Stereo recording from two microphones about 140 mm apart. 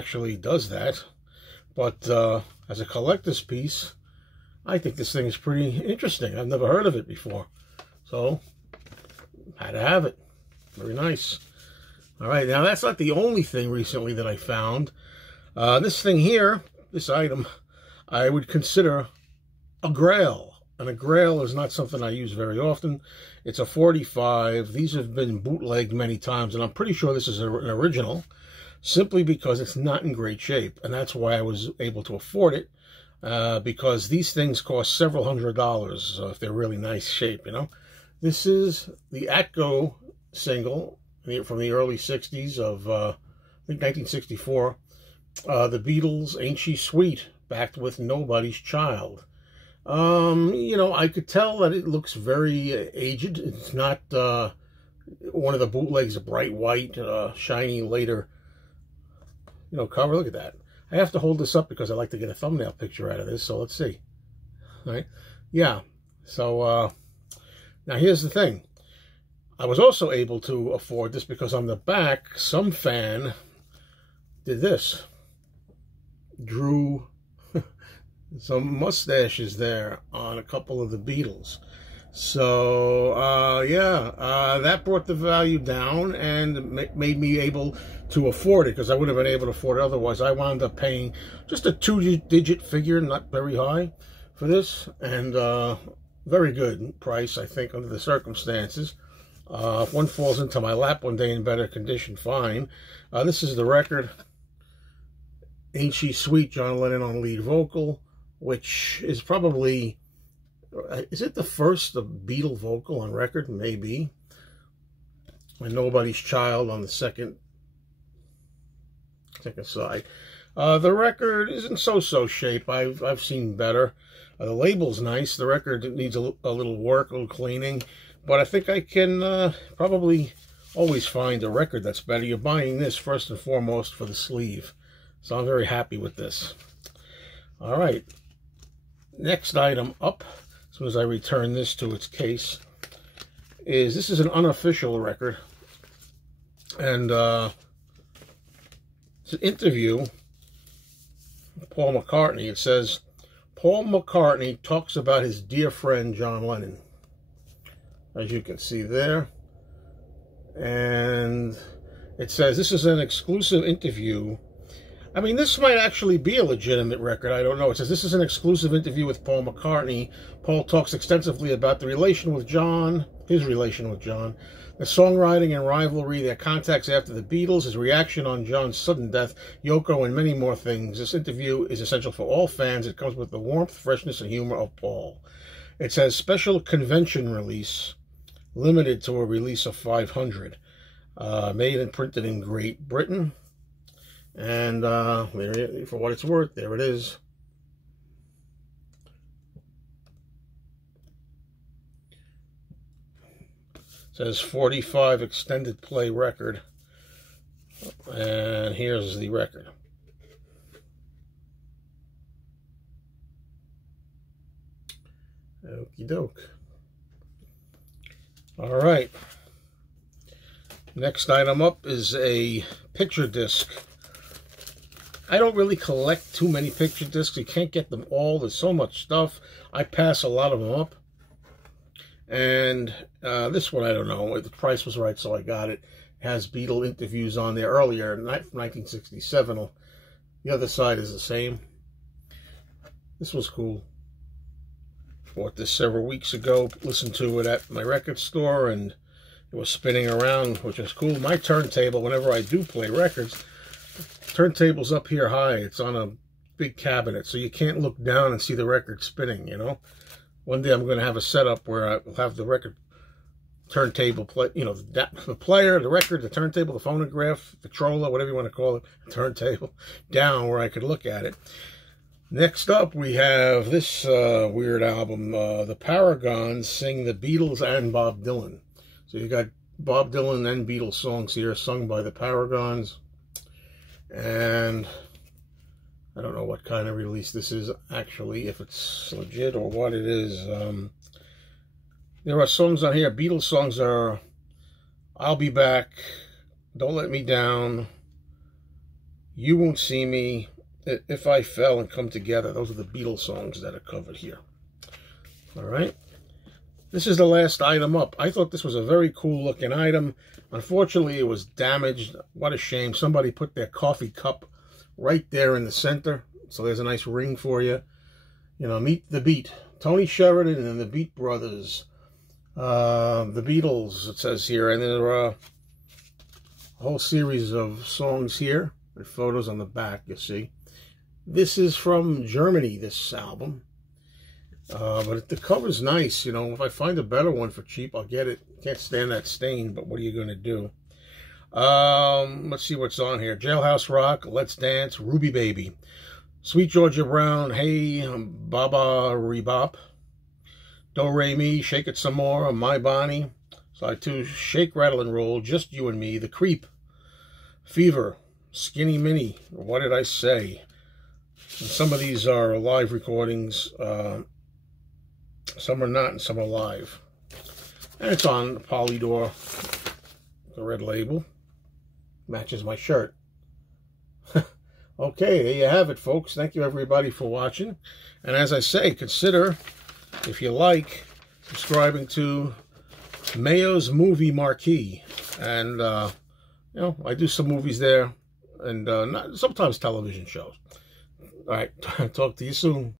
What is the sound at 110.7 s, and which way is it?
Speech, 30° right (ahead or behind).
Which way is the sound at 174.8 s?
5° right (ahead or behind).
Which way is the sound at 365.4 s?
Centre (ahead or behind).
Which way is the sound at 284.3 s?
10° right (ahead or behind).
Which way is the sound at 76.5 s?
20° right (ahead or behind).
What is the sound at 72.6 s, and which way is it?
Speech, 10° right (ahead or behind).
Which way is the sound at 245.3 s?
5° right (ahead or behind).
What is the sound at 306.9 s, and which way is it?
Speech, 5° right (ahead or behind).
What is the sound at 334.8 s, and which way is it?
Speech, 20° right (ahead or behind).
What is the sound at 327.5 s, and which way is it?
Speech, 20° right (ahead or behind).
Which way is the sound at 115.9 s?
20° right (ahead or behind).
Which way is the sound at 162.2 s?
5° right (ahead or behind).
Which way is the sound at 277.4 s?
10° right (ahead or behind).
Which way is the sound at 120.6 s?
5° right (ahead or behind).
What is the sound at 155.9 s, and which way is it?
Speech, 15° right (ahead or behind).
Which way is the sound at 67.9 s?
10° right (ahead or behind).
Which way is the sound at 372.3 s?
20° left (ahead or behind).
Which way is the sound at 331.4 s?
45° right (ahead or behind).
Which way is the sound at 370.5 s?
10° right (ahead or behind).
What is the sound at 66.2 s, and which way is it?
Speech, 10° right (ahead or behind).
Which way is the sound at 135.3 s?
10° right (ahead or behind).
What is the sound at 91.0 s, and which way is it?
Speech, 10° right (ahead or behind).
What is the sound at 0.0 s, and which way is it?
Speech, 5° right (ahead or behind).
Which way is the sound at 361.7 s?
5° right (ahead or behind).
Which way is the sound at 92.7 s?
10° right (ahead or behind).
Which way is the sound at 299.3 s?
5° right (ahead or behind).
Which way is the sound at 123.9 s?
Centre (ahead or behind).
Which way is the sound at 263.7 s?
5° right (ahead or behind).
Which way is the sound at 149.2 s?
10° right (ahead or behind).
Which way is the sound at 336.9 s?
15° right (ahead or behind).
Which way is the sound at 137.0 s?
5° right (ahead or behind).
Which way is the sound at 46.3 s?
15° right (ahead or behind).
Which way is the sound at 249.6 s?
Centre (ahead or behind).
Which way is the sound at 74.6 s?
10° right (ahead or behind).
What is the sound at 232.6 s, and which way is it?
Speech, 5° right (ahead or behind).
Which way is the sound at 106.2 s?
25° right (ahead or behind).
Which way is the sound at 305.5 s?
10° right (ahead or behind).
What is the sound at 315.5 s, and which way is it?
Speech, 30° right (ahead or behind).